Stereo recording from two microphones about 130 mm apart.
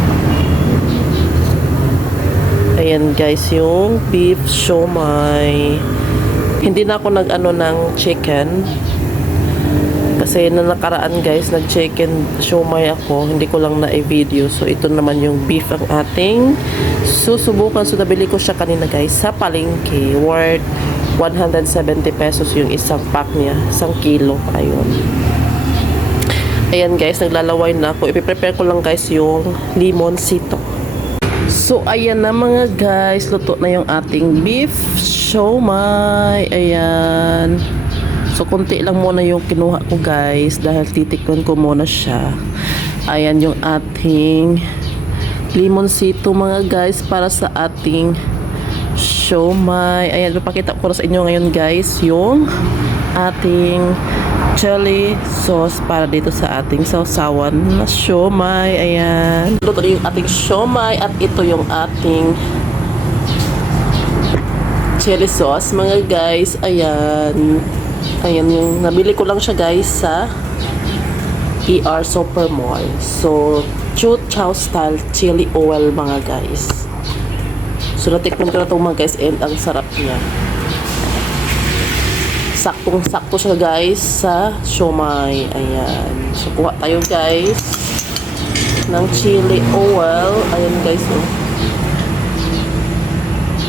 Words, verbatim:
Ayan guys, yung beef siomai. Hindi na ako nag-ano ng chicken. Kasi na nakaraan guys, nag-chicken siomai ako. Hindi ko lang na-video. So, ito naman yung beef ang ating susubukan. So, nabili ko siya kanina guys sa palengke. Worth one hundred seventy pesos yung isang pack niya. Isang kilo. Ayun. Ayan guys, naglalaway na ako. Ipiprepare ko lang guys yung limonsito. So, ayan na mga guys. Luto na yung ating beef siomai. Ayan. So, kunti lang muna yung kinuha ko guys. Dahil titikman ko muna siya. Ayan yung ating limonsito mga guys. Para sa ating siomai. Ayan, papakita ko sa inyo ngayon guys. Yung ating chili sauce para dito sa ating sausawan na siomai. Ayan. Ito yung ating siomai at ito yung ating chili sauce mga guys. Ayan. Ayan yung nabili ko lang siya guys sa E R Supermall. So, Chu Chow style chili oil mga guys. So, natikman ko na ito mga guys and ang sarap niya. Saktong-sakto siya guys sa siomai. Ayan. So, kuha tayo guys ng chili oil. Ayan guys. Oh.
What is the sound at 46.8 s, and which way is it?
Speech, 25° right (ahead or behind).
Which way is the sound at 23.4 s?
15° left (ahead or behind).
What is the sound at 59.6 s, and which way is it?
Speech, 5° left (ahead or behind).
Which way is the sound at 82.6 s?
10° left (ahead or behind).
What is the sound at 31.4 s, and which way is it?
Speech, 20° right (ahead or behind).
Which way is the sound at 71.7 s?
10° left (ahead or behind).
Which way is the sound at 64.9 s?
15° left (ahead or behind).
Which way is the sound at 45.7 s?
25° right (ahead or behind).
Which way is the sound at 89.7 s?
10° left (ahead or behind).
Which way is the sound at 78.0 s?
10° left (ahead or behind).